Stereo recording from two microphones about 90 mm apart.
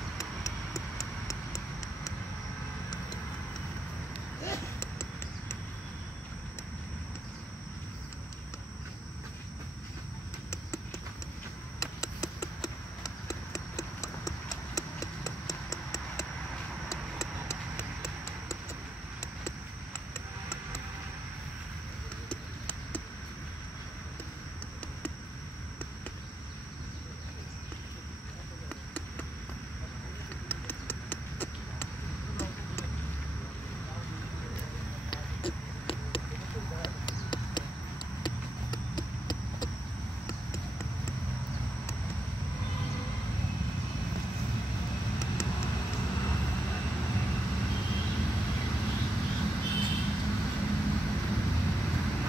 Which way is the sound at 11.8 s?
40° left (ahead or behind).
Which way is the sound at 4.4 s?
35° left (ahead or behind).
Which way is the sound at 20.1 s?
30° left (ahead or behind).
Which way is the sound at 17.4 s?
30° left (ahead or behind).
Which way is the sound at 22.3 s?
20° left (ahead or behind).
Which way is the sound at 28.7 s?
20° left (ahead or behind).